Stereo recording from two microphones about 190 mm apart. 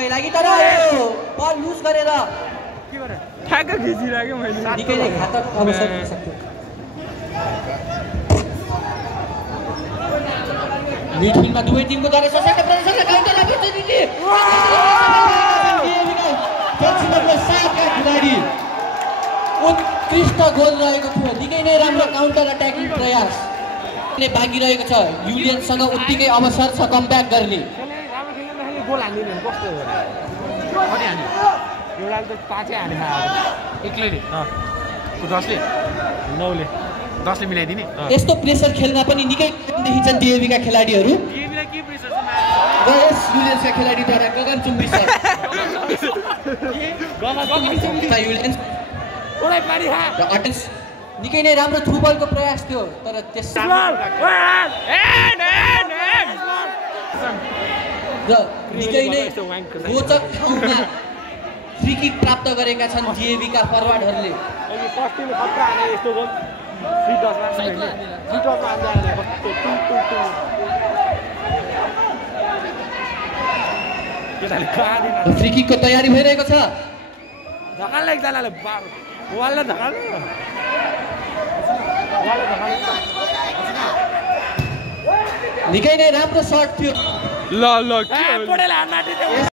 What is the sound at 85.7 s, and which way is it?
A man's voice, 55° left (ahead or behind).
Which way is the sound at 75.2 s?
55° left (ahead or behind).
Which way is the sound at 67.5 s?
25° right (ahead or behind).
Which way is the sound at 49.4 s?
20° left (ahead or behind).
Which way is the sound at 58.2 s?
55° left (ahead or behind).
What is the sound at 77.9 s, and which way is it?
Speech, 20° left (ahead or behind).